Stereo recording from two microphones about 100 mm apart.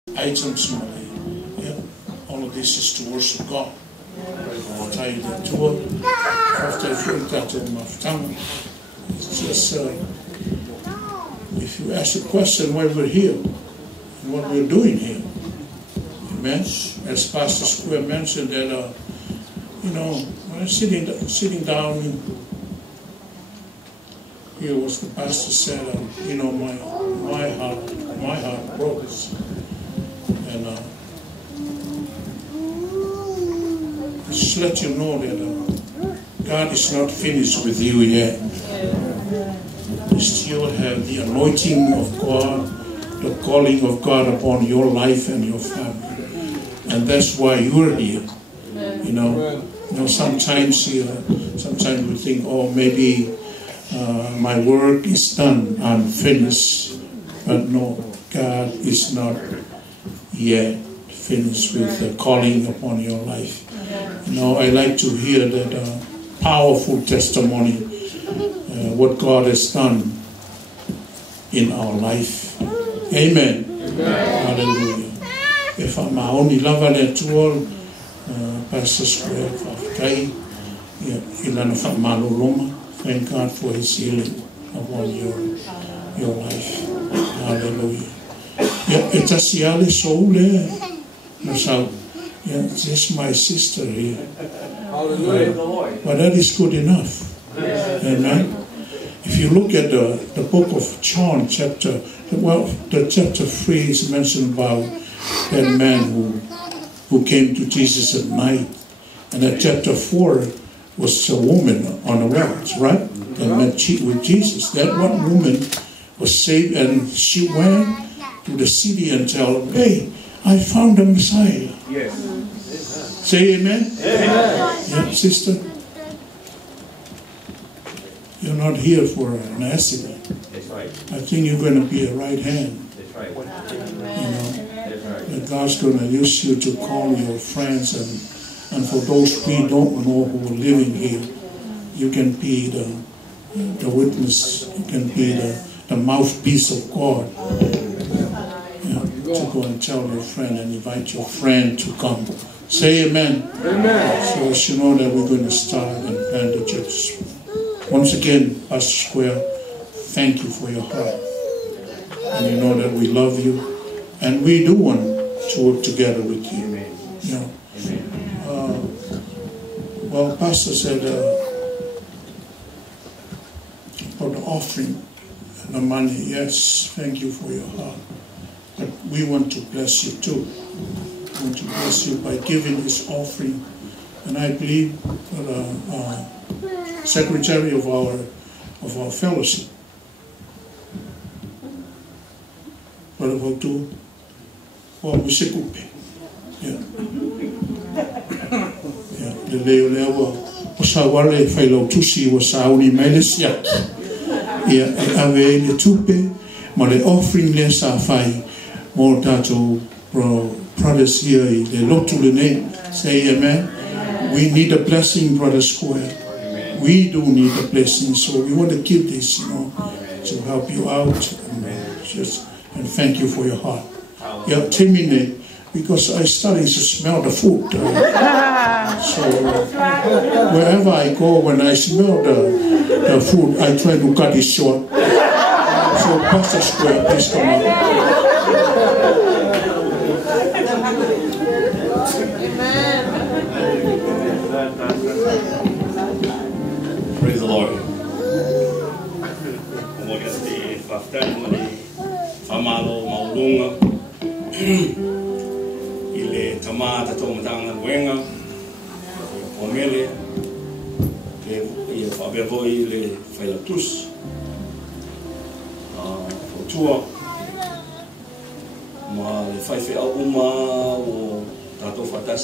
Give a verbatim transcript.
items maar ja, all of this is to worship God. Tai de tua, after you that in my tongue, it's just uh, if you ask the question why we're here and what we're doing here, amen. As Pastor Square mentioned that, uh, you know, when sitting sitting down here, was the pastor said, uh, you know, my my heart my heart broke, and. Uh, Just let you know that uh, God is not finished with you yet. You still have the anointing of God, the calling of God upon your life and your family. And that's why you're here. You know, you know sometimes uh, sometimes we think, oh, maybe uh, my work is done, I'm finished. But no, God is not yet finished with the calling upon your life. You know, I like to hear that uh, powerful testimony, uh, what God has done in our life. Amen. Amen. Hallelujah. If I'm only lava le tuol, Pastor Square of Kai, Ilana Famaluloma, thank God for His healing upon your your life. Hallelujah. Yeah, it's a siale soule, no sao. Yeah, just my sister here. Hallelujah. Uh, but that is good enough. Yes. Amen. If you look at the, the book of John, chapter, well, the chapter three is mentioned about that man who, who came to Jesus at night. And at chapter four was a woman on the wells, right? That met with Jesus. That one woman was saved, and she went to the city and told, hey, I found the Messiah. Yes. Say amen? Amen. Yeah, sister, you're not here for an accident. That's right. I think you're going to be a right hand. That's right. You know, that's right. That God's going to use you to call your friends, and, and for those we don't know who are living here, you can be the, the witness, you can be the, the mouthpiece of God. To go and tell your friend and invite your friend to come. Say amen. Amen. So as you know that we're going to start and plant the church. Once again, Pastor Square, thank you for your heart. And you know that we love you. And we do want to work together with you. Amen. You know, uh, well, Pastor said uh, about the offering and the money. Yes, thank you for your heart. But we want to bless you too. We want to bless you by giving this offering. And I believe that the uh, uh, secretary of our of our fellowship, Brother Valtu, or Musikupe, yeah, yeah, the leo leo osawale failo tusi wasauni melesiak, yeah, ave le tupe, ma le offering le sa fai. More tato brothers here, they look to the name. Say amen. Amen. We need a blessing, Brother Square. Amen. We do need a blessing, so we want to give this, you know, amen, to help you out. And, just, and thank you for your heart. Yeah, terminate, because I starting to smell the food. Uh, so uh, wherever I go, when I smell the, the food, I try to cut it short. So Pastor Square, please come up. Praise the Lord. Famalo maulunga ile tamata tomatanga wenga omele le ia fabevo ile failatus ah fotua ma le fai fe albuma o tato fatas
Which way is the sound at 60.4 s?
20° right (ahead or behind).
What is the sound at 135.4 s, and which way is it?
A man's voice, 20° right (ahead or behind).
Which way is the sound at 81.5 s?
20° right (ahead or behind).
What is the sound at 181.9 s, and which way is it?
Speech, 20° right (ahead or behind).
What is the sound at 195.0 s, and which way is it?
Speech, 20° right (ahead or behind).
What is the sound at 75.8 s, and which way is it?
Speech, 20° right (ahead or behind).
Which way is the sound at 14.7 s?
20° right (ahead or behind).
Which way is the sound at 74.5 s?
5° right (ahead or behind).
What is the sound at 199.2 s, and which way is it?
A man's voice, 20° right (ahead or behind).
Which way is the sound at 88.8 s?
20° right (ahead or behind).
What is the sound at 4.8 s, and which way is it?
A child's voice, 20° right (ahead or behind).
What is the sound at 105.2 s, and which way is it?
Speech, centre (ahead or behind).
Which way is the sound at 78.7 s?
20° right (ahead or behind).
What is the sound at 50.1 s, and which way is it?
Speech, 20° right (ahead or behind).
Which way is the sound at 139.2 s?
20° right (ahead or behind).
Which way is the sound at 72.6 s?
15° right (ahead or behind).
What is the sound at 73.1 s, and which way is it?
Speech, 20° right (ahead or behind).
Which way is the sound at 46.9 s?
20° right (ahead or behind).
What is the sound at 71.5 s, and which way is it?
Speech, 20° right (ahead or behind).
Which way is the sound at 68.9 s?
20° right (ahead or behind).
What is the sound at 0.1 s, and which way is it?
A man's voice, 20° right (ahead or behind).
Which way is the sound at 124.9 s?
20° right (ahead or behind).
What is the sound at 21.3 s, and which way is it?
A child's voice, 20° right (ahead or behind).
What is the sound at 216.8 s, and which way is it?
A man's voice, 20° right (ahead or behind).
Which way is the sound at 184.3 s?
20° right (ahead or behind).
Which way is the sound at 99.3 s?
20° right (ahead or behind).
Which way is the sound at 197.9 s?
45° left (ahead or behind).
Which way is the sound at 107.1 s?
20° right (ahead or behind).